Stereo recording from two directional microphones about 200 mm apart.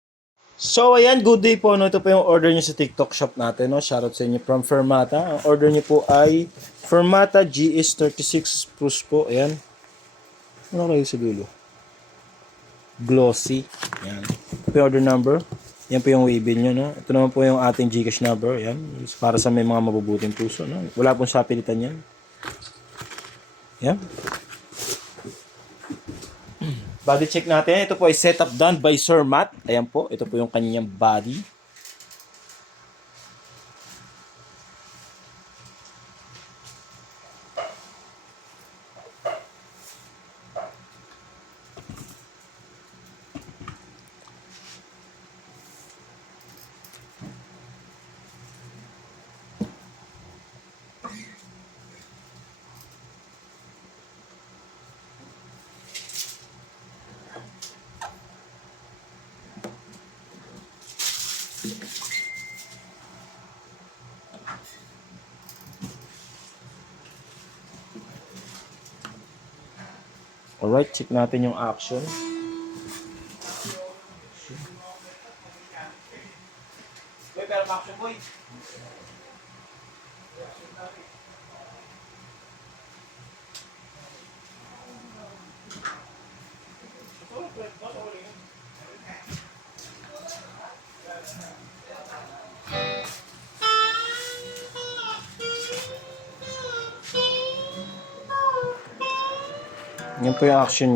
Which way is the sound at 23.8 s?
15° left (ahead or behind).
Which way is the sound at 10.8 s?
20° left (ahead or behind).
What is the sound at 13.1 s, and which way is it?
Speech, 15° left (ahead or behind).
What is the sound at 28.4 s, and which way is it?
Speech, 25° left (ahead or behind).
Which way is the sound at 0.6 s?
20° left (ahead or behind).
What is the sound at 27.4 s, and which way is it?
Speech, centre (ahead or behind).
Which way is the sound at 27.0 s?
10° left (ahead or behind).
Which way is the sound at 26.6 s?
35° left (ahead or behind).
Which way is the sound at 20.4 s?
10° left (ahead or behind).